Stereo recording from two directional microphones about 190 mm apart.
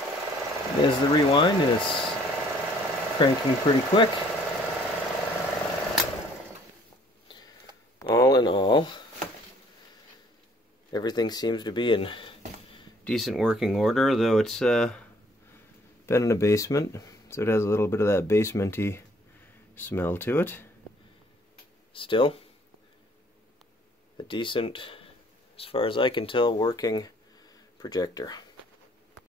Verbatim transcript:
There's the rewind, and it's cranking pretty quick. All in all, everything seems to be in decent working order, though it's uh, been in a basement, so it has a little bit of that basementy smell to it. Still, a decent, as far as I can tell, working projector.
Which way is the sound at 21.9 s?
25° left (ahead or behind).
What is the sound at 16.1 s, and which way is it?
Speech, 15° left (ahead or behind).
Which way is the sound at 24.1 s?
25° left (ahead or behind).